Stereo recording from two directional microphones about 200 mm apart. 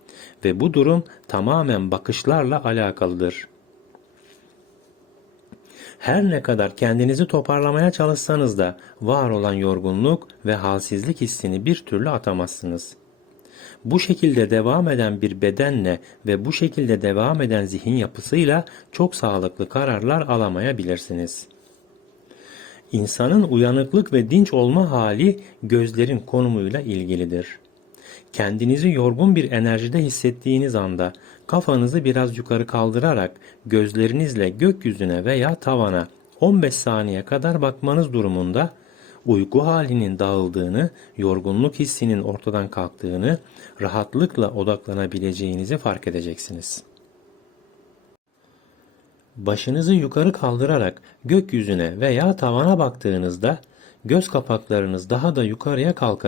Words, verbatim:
Ve bu durum tamamen bakışlarla alakalıdır. Her ne kadar kendinizi toparlamaya çalışsanız da var olan yorgunluk ve halsizlik hissini bir türlü atamazsınız. Bu şekilde devam eden bir bedenle ve bu şekilde devam eden zihin yapısıyla çok sağlıklı kararlar alamayabilirsiniz. İnsanın uyanıklık ve dinç olma hali gözlerin konumuyla ilgilidir. Kendinizi yorgun bir enerjide hissettiğiniz anda kafanızı biraz yukarı kaldırarak gözlerinizle gökyüzüne veya tavana on beş saniye kadar bakmanız durumunda uyku halinin dağıldığını, yorgunluk hissinin ortadan kalktığını, rahatlıkla odaklanabileceğinizi fark edeceksiniz. Başınızı yukarı kaldırarak gökyüzüne veya tavana baktığınızda göz kapaklarınız daha da yukarıya kalkar.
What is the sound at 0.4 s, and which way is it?
A man's voice, 45° left (ahead or behind).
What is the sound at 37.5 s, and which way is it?
Speech, 45° left (ahead or behind).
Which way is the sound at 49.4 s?
35° left (ahead or behind).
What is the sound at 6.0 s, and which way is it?
A man's voice, 45° left (ahead or behind).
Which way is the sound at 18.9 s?
45° left (ahead or behind).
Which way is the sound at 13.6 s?
45° left (ahead or behind).